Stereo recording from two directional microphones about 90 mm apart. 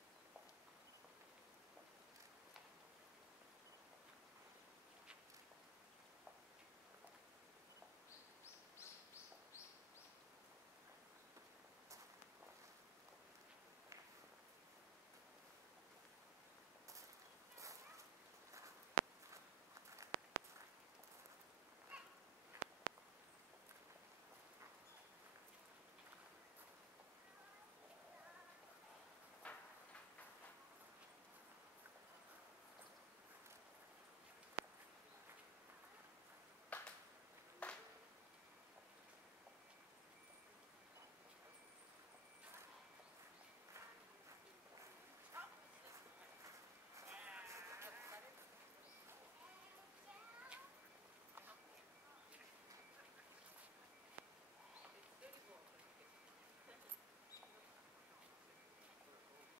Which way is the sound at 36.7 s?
15° left (ahead or behind).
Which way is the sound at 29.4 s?
15° left (ahead or behind).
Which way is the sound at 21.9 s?
10° right (ahead or behind).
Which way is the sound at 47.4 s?
35° right (ahead or behind).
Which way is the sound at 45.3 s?
25° right (ahead or behind).